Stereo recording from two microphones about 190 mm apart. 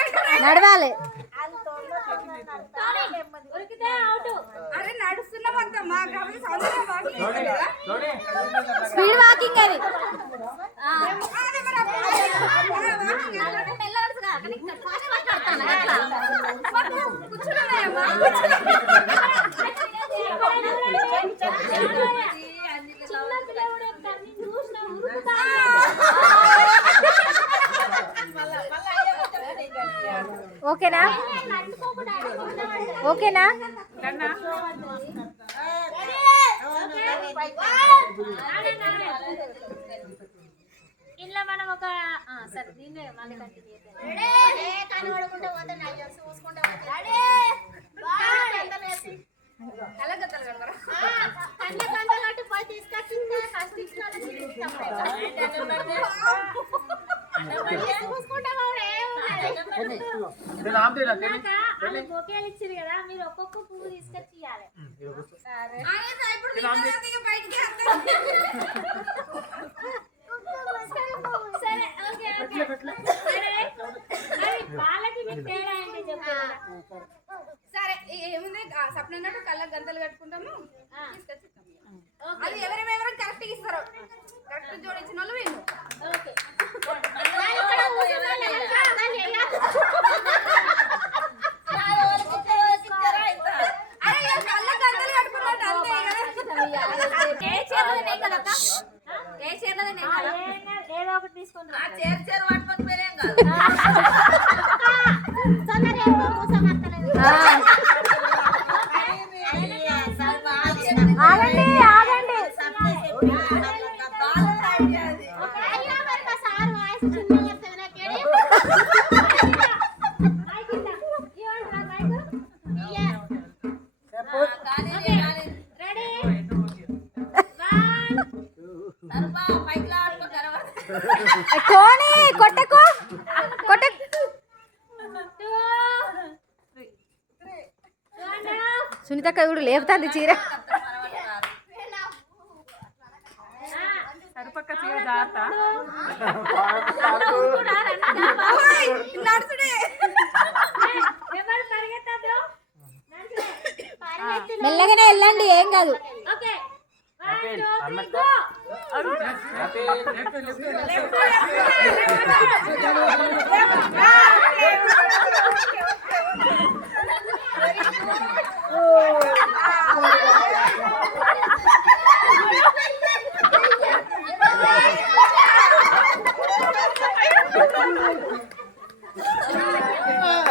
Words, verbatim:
నడవాలి. Speed walking అది. ఓకేనా ఓకేనా ఇంట్లో మనం ఒక సరే దీన్ని మళ్ళీ కంటిన్యూ కనబడకుండా పోతే నాకు చూసుకుంటా పోయి తీసుకొచ్చి బొకేలు ఇచ్చారు కదా, మీరు ఒక్కొక్క పువ్వు తీసుకొచ్చి ఇవ్వాలి. సరే ఓకే సరే వాళ్ళకి మీకు తేడా ఏంటి చెప్తారా? సరే ఏముంది సప్న అన్నట్టు కళ్ళకి గంతలు కట్టుకుంటాము తీసుకొచ్చి అది ఎవరెవరెవరు కరెక్ట్ ఇస్తారు. కరెక్ట్ జోడించిన వాళ్ళు వీళ్ళు. ఓకే ఏదో ఒకటి తీసుకుంటా కోని కొట్టకు కొట్ట సునీతక్క కూడా లేపుతుంది చీర. సరిపక్క చీర జాగ్రత్త. మెల్లగానే వెళ్ళండి, ఏం కాదు.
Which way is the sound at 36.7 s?
50° left (ahead or behind).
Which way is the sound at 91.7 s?
60° left (ahead or behind).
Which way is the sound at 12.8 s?
5° right (ahead or behind).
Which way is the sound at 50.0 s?
55° right (ahead or behind).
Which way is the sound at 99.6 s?
15° right (ahead or behind).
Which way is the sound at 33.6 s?
5° left (ahead or behind).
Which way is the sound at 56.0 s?
10° right (ahead or behind).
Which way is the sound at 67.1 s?
65° right (ahead or behind).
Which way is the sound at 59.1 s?
60° left (ahead or behind).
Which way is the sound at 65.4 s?
65° right (ahead or behind).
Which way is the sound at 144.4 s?
5° left (ahead or behind).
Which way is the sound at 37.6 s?
35° left (ahead or behind).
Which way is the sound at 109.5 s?
60° left (ahead or behind).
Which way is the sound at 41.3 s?
Centre (ahead or behind).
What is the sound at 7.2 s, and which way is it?
Speech, 5° right (ahead or behind).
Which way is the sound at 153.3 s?
Centre (ahead or behind).